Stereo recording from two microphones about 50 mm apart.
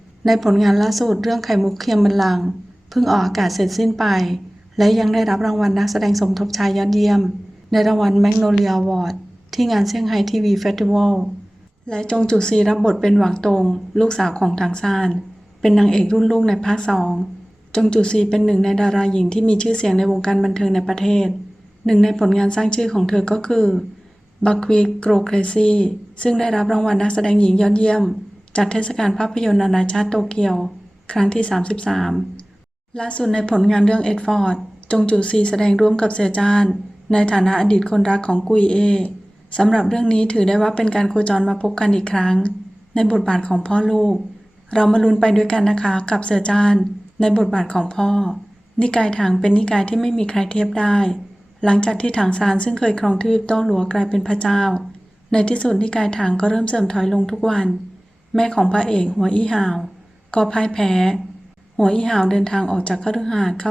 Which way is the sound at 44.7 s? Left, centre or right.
Centre.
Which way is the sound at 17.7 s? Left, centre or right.
Centre.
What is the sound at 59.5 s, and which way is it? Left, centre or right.
Speech, centre.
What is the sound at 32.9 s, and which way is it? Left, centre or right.
Speech, left.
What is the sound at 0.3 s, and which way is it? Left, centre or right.
A woman's voice, centre.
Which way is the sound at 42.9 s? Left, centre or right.
Centre.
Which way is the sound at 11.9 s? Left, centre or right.
Centre.